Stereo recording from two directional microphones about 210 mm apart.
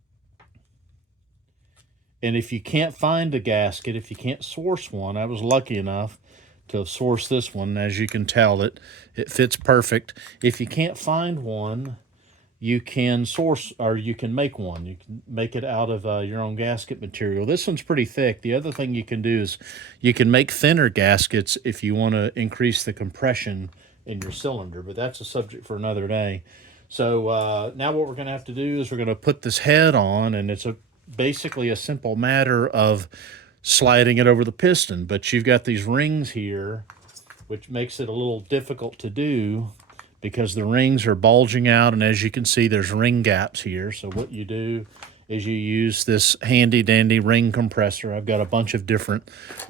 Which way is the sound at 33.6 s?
50° right (ahead or behind).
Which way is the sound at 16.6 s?
35° right (ahead or behind).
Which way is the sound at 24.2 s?
30° right (ahead or behind).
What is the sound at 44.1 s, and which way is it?
Speech, 30° right (ahead or behind).